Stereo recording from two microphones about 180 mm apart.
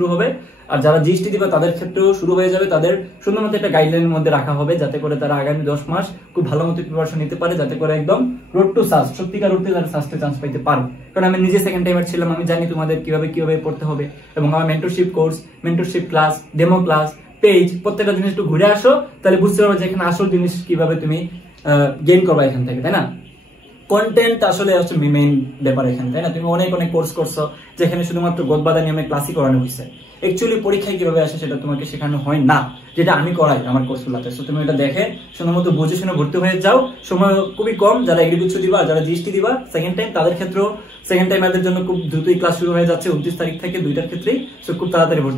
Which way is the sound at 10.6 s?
10° left (ahead or behind).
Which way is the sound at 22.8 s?
15° left (ahead or behind).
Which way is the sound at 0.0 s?
10° left (ahead or behind).